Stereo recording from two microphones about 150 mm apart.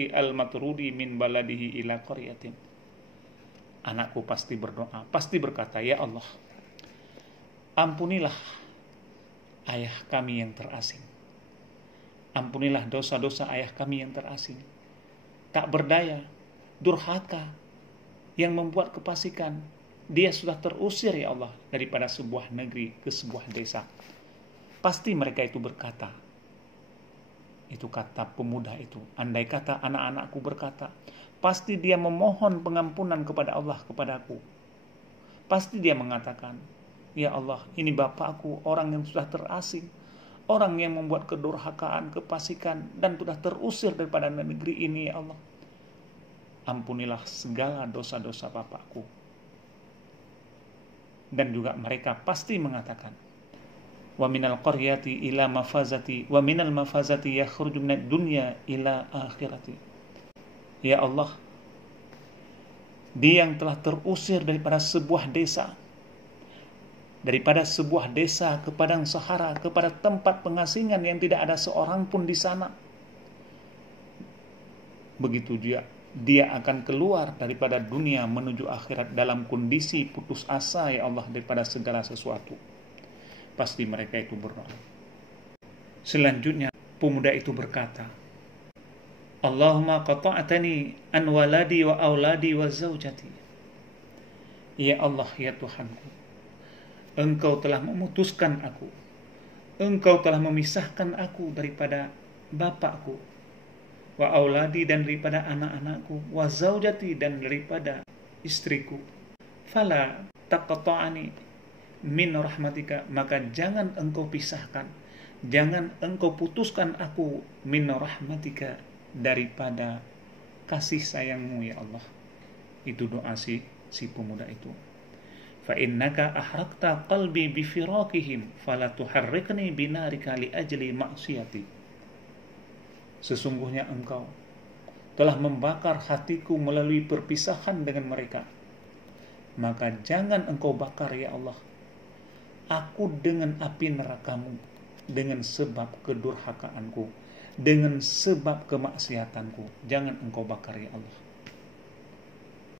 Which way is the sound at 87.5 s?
60° right (ahead or behind).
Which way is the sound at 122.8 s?
55° right (ahead or behind).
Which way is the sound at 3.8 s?
40° right (ahead or behind).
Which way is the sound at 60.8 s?
35° right (ahead or behind).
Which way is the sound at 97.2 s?
45° right (ahead or behind).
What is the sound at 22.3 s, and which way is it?
Speech, 45° right (ahead or behind).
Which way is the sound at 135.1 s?
35° right (ahead or behind).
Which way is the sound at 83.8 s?
40° right (ahead or behind).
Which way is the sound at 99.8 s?
50° right (ahead or behind).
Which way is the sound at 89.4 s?
55° right (ahead or behind).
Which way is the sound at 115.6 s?
55° right (ahead or behind).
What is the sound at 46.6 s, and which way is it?
A man's voice, 35° right (ahead or behind).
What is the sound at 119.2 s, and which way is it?
A man's voice, 40° right (ahead or behind).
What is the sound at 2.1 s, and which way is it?
A man's voice, 75° right (ahead or behind).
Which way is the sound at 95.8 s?
55° right (ahead or behind).